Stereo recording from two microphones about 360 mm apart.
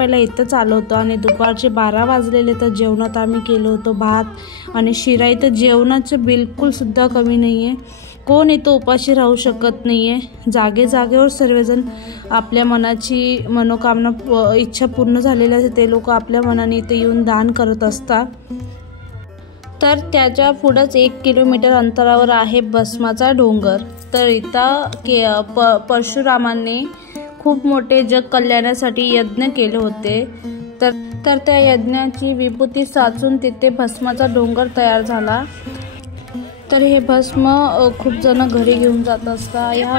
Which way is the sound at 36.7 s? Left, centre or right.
Centre.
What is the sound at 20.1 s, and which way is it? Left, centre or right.
Music, centre.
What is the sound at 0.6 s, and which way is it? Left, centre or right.
A woman's voice, centre.